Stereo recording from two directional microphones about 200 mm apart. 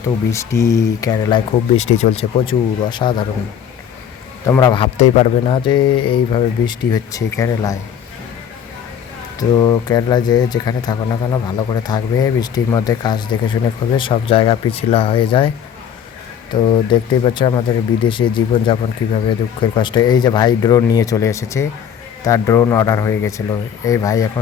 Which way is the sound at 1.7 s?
35° left (ahead or behind).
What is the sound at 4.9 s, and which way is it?
Speech, 35° left (ahead or behind).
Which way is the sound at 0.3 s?
15° left (ahead or behind).